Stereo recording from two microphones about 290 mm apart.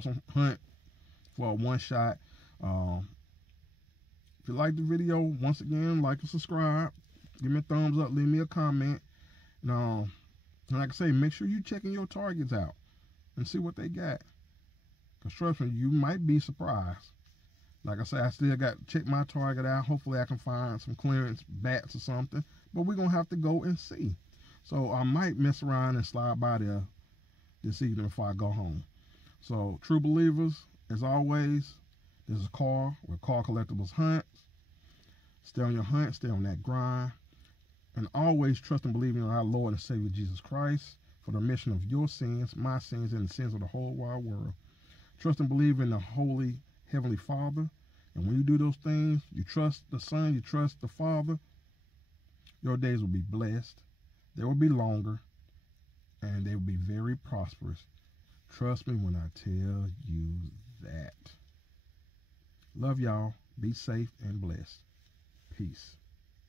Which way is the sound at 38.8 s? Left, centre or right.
Left.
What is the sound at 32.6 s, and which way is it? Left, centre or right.
Speech, left.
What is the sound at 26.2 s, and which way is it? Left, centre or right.
Speech, left.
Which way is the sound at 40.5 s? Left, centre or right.
Left.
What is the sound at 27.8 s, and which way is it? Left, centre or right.
Speech, left.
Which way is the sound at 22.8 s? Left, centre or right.
Left.